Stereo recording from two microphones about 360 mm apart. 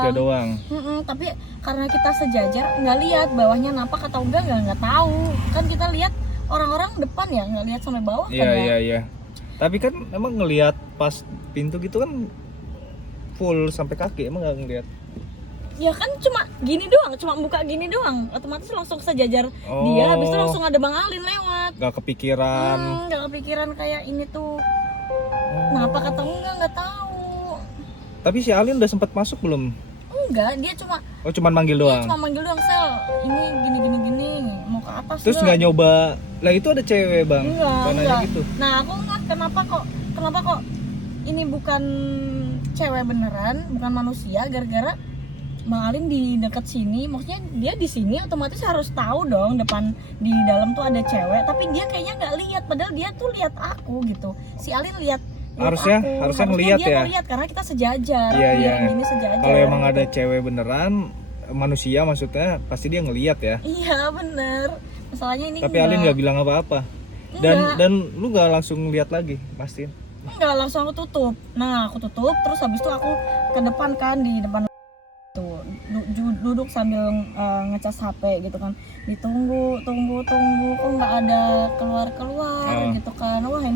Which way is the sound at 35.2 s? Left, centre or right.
Centre.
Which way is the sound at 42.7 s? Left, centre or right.
Centre.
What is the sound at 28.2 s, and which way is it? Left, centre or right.
Speech, centre.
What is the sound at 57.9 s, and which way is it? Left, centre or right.
A woman's voice, centre.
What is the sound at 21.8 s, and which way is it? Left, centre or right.
Speech, centre.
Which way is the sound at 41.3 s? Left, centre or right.
Centre.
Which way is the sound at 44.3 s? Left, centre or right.
Centre.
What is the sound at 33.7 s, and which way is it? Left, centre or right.
Music, centre.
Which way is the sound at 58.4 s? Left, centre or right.
Centre.